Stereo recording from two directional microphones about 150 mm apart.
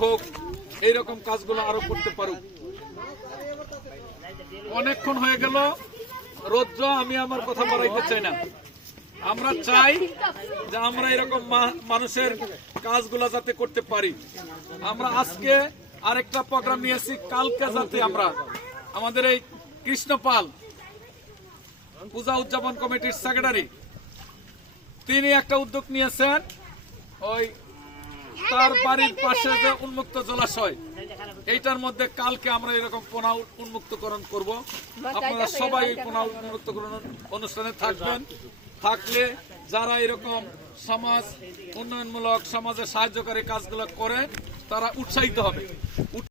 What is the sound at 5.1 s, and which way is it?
Speech, 25° left (ahead or behind).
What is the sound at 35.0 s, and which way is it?
A man's voice, 45° left (ahead or behind).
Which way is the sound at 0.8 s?
35° left (ahead or behind).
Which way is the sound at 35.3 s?
30° left (ahead or behind).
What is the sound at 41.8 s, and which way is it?
Speech, 50° left (ahead or behind).